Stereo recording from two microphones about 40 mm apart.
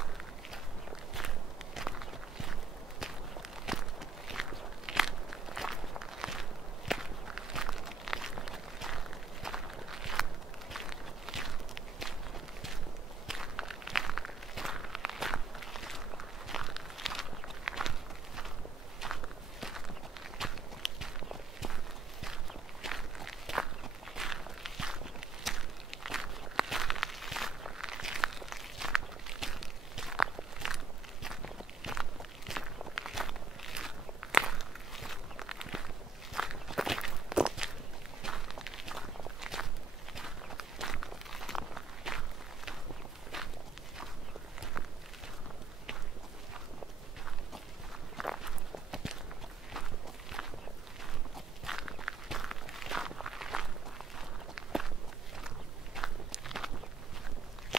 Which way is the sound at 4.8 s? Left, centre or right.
Centre.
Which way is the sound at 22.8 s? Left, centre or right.
Centre.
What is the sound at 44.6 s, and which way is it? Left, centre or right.
Walk, centre.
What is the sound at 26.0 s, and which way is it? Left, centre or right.
Walk, centre.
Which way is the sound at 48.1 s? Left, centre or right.
Centre.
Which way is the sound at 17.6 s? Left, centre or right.
Centre.